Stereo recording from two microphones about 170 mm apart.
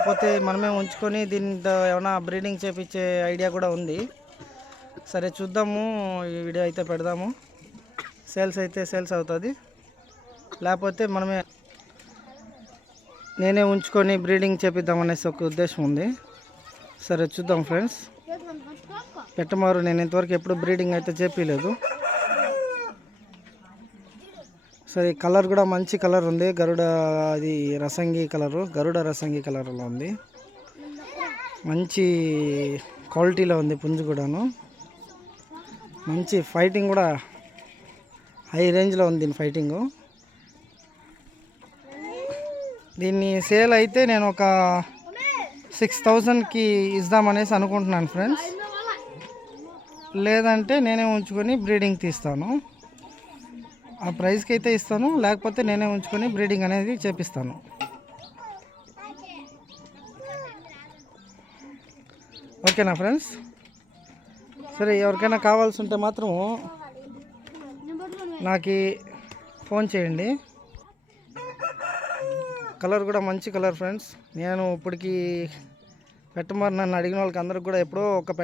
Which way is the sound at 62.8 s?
5° right (ahead or behind).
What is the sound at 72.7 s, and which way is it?
Speech, 5° right (ahead or behind).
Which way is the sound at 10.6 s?
5° right (ahead or behind).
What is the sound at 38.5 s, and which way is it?
A man's voice, 15° right (ahead or behind).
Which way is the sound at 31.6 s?
5° right (ahead or behind).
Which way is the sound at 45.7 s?
10° right (ahead or behind).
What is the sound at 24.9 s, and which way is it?
Speech, 15° right (ahead or behind).